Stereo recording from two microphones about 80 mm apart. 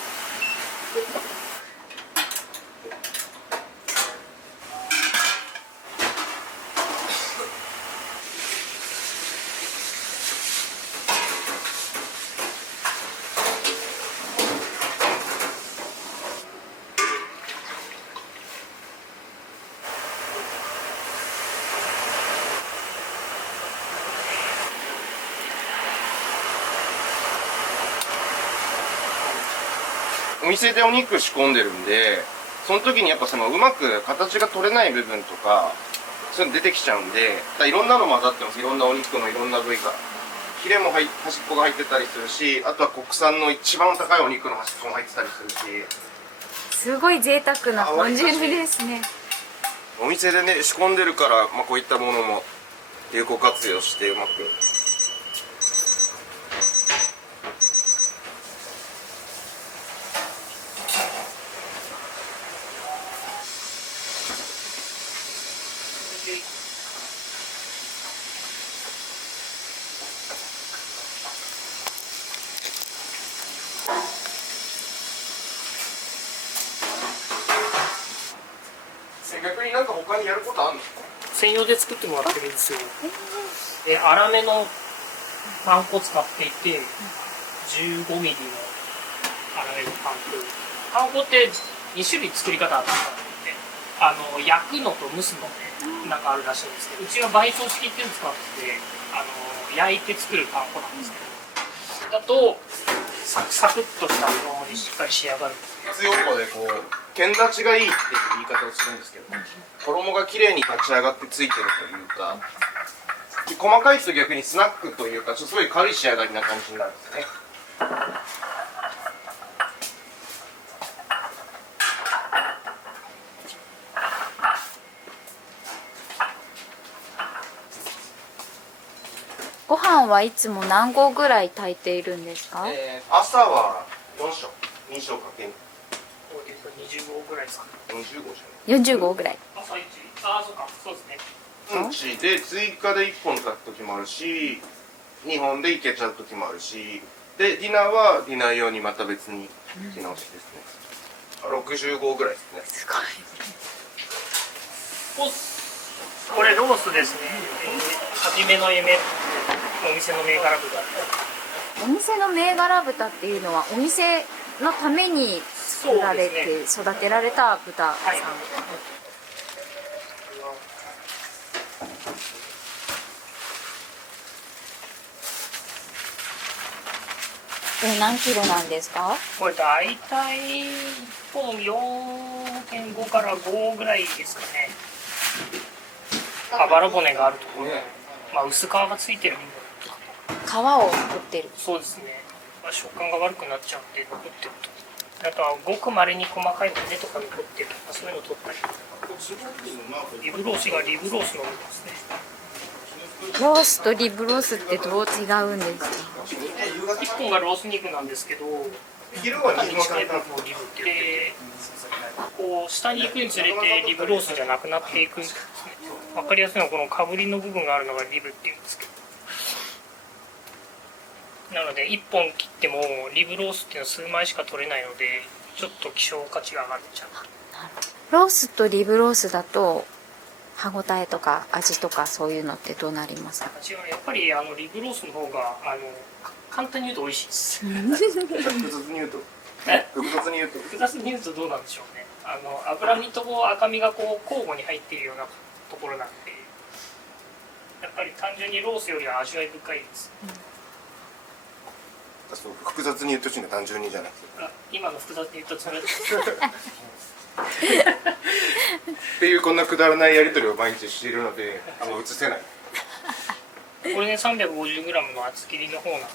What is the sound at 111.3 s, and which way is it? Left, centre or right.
Speech, centre.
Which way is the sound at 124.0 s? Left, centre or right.
Centre.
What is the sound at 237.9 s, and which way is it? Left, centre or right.
A woman's voice, right.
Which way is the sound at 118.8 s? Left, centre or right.
Centre.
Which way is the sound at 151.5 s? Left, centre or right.
Centre.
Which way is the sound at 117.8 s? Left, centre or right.
Centre.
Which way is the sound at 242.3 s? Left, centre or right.
Centre.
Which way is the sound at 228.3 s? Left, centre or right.
Right.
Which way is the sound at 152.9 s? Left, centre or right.
Centre.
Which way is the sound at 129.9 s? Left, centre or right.
Left.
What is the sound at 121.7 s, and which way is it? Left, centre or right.
Cutlery, left.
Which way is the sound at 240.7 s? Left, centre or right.
Centre.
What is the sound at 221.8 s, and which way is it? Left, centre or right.
Speech, centre.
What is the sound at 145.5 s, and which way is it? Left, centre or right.
Speech, centre.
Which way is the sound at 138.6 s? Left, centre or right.
Left.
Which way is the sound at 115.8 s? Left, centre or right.
Centre.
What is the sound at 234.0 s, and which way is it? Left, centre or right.
Speech, centre.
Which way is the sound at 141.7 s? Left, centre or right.
Centre.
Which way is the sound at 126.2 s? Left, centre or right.
Centre.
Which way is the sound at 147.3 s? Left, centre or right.
Centre.